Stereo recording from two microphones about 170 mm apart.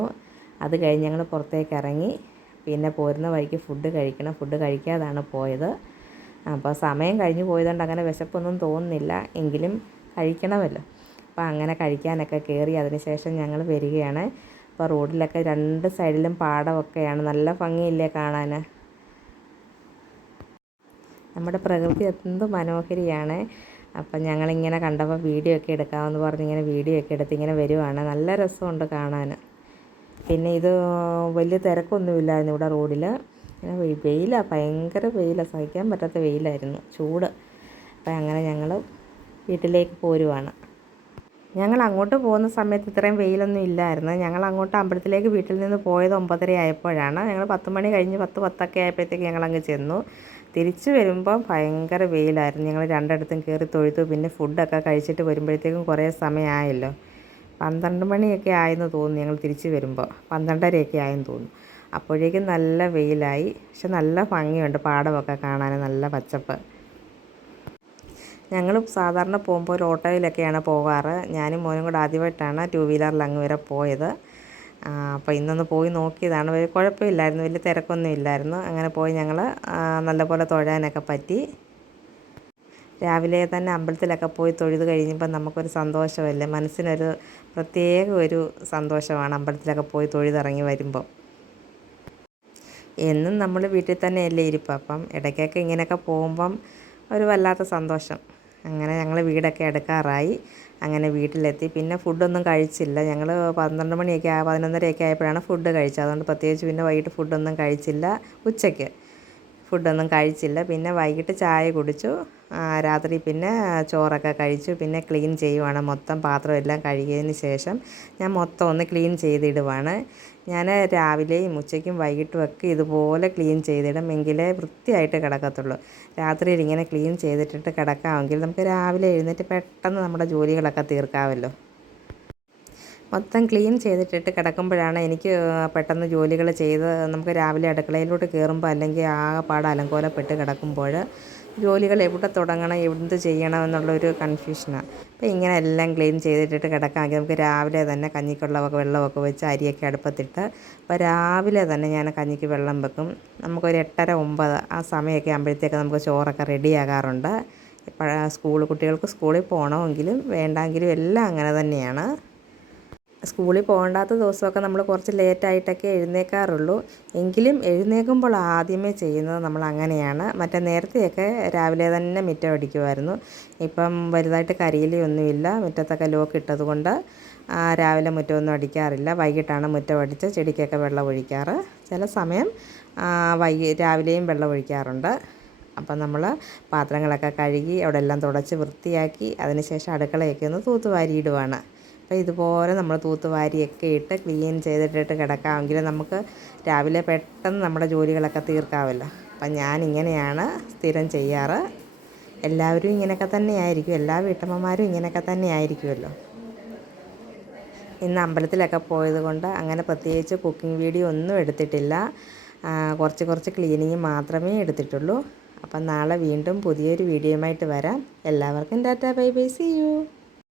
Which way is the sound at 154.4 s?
20° right (ahead or behind).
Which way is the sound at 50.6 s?
15° right (ahead or behind).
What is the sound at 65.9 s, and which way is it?
Speech, 15° right (ahead or behind).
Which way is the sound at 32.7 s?
10° right (ahead or behind).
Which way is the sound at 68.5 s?
15° right (ahead or behind).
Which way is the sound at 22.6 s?
10° right (ahead or behind).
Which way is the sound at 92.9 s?
15° right (ahead or behind).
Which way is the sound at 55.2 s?
5° right (ahead or behind).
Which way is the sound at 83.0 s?
10° right (ahead or behind).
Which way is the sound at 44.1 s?
5° right (ahead or behind).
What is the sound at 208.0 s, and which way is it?
A woman's voice, 20° right (ahead or behind).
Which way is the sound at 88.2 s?
15° right (ahead or behind).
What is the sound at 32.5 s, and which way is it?
Speech, 5° left (ahead or behind).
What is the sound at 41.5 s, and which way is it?
A woman's voice, 15° right (ahead or behind).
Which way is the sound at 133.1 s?
15° right (ahead or behind).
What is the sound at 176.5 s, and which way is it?
A woman's voice, 20° right (ahead or behind).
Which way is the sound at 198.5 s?
20° right (ahead or behind).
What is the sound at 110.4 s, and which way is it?
A woman's voice, 15° right (ahead or behind).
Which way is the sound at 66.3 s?
20° right (ahead or behind).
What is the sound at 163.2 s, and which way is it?
A woman's voice, 20° right (ahead or behind).